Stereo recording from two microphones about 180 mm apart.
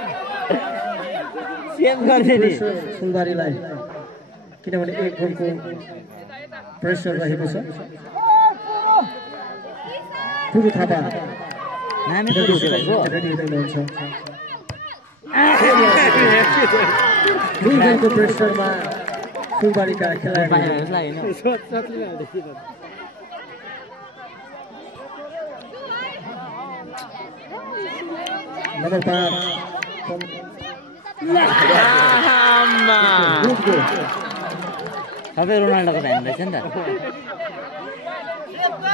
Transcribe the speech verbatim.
save गर्ने नि फुलबारीलाई किनभने एक गोलको प्रेसर रहेको छ पुरो थापा हामी पुरो रेडी हुनुहुन्छ दुई गोलको प्रेसरमा फुलबारीका खेलाडीहरूलाई हैन नम्बर पाँच सबै रोनाल्डोको फ्यान रहेछ नि त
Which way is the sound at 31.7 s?
25° left (ahead or behind).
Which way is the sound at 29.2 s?
45° left (ahead or behind).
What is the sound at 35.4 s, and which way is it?
Speech, 60° left (ahead or behind).